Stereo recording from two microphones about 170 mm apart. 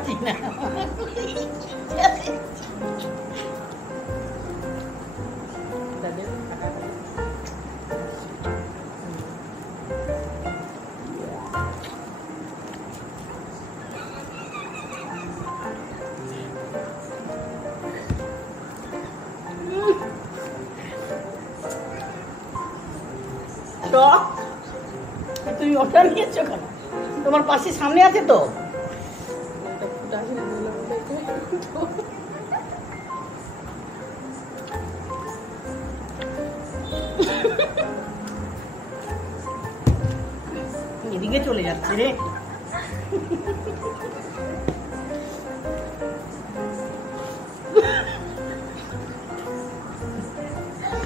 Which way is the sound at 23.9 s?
25° right (ahead or behind).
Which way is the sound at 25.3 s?
Centre (ahead or behind).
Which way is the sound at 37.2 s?
35° right (ahead or behind).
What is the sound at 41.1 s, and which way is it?
Speech, 10° left (ahead or behind).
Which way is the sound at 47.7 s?
30° right (ahead or behind).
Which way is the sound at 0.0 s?
Centre (ahead or behind).